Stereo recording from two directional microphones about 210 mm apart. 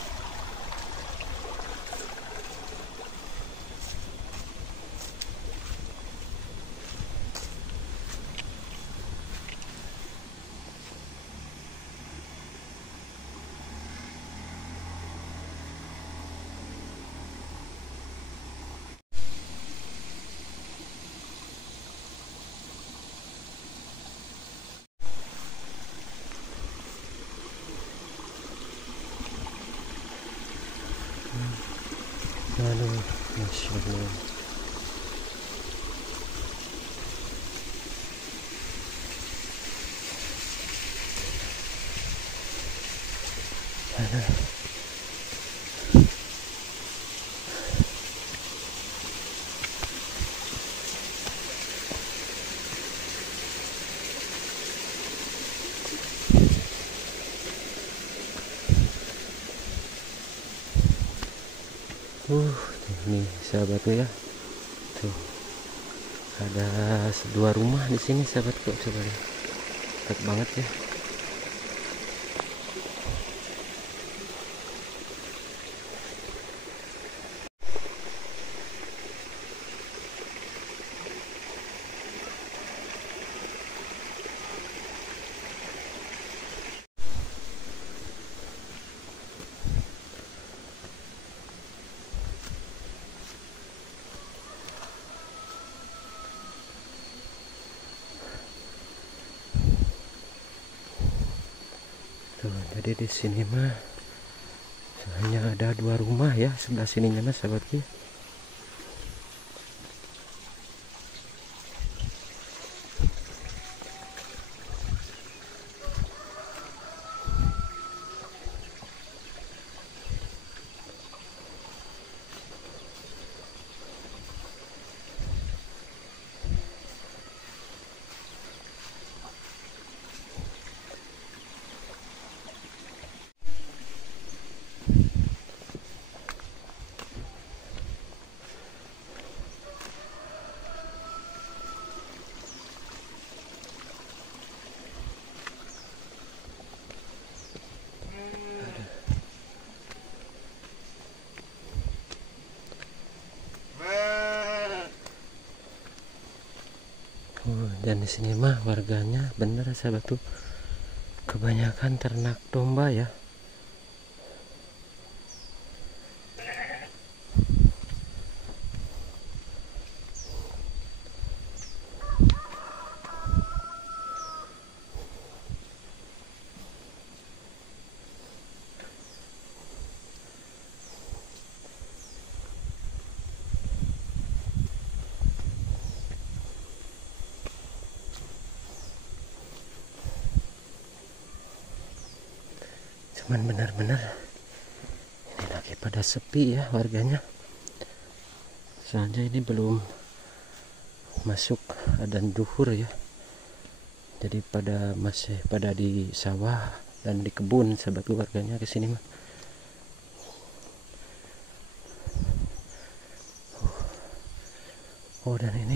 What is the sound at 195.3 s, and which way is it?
Speech, 10° right (ahead or behind).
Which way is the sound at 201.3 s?
15° right (ahead or behind).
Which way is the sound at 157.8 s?
15° right (ahead or behind).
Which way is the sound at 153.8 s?
15° right (ahead or behind).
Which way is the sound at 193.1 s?
10° right (ahead or behind).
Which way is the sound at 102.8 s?
10° left (ahead or behind).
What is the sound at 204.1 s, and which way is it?
Speech, 15° right (ahead or behind).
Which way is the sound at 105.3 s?
10° left (ahead or behind).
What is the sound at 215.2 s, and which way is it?
Speech, 10° right (ahead or behind).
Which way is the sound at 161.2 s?
10° left (ahead or behind).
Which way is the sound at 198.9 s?
20° right (ahead or behind).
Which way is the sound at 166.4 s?
50° left (ahead or behind).